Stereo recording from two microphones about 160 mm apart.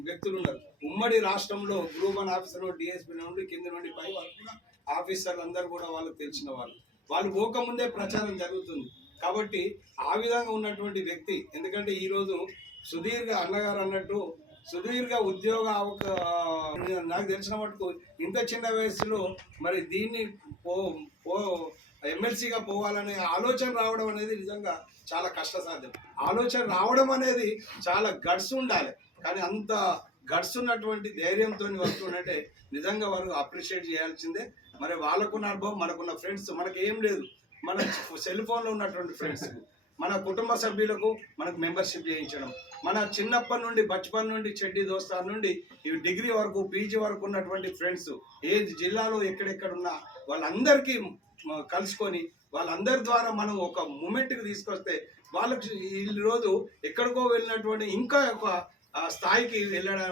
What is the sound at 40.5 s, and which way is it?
A man's voice, 30° left (ahead or behind).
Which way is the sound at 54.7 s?
30° left (ahead or behind).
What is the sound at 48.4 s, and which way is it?
A man's voice, 30° left (ahead or behind).